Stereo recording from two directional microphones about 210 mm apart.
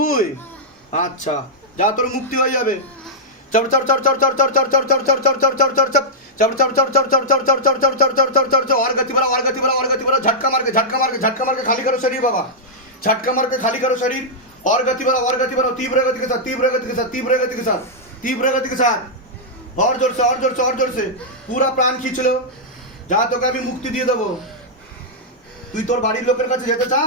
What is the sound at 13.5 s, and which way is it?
A man's voice, 35° left (ahead or behind).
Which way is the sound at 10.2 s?
40° left (ahead or behind).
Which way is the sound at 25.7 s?
35° left (ahead or behind).